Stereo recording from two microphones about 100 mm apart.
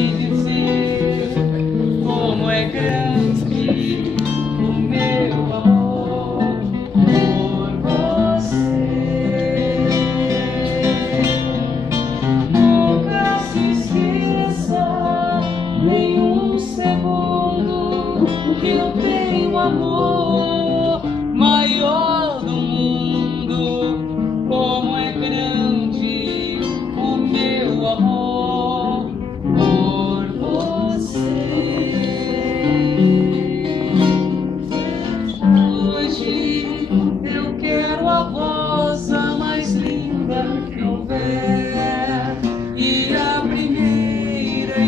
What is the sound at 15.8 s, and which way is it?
Music, 50° right (ahead or behind).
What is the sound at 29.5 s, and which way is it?
Music, 55° right (ahead or behind).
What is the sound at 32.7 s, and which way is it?
Music, 55° right (ahead or behind).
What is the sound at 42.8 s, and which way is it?
Music, 35° right (ahead or behind).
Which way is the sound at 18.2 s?
50° right (ahead or behind).